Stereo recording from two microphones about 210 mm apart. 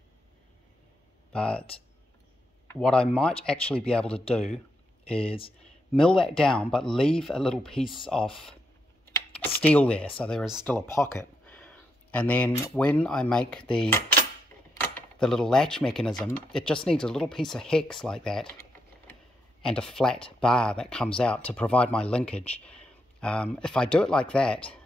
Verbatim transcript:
But what I might actually be able to do is mill that down, but leave a little piece of steel there, so there is still a pocket. And then when I make the the little latch mechanism, it just needs a little piece of hex like that and a flat bar that comes out to provide my linkage. Um, if I do it like that,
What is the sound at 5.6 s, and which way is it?
Speech, 5° left (ahead or behind).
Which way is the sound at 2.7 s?
5° left (ahead or behind).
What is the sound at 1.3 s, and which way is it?
Speech, 5° left (ahead or behind).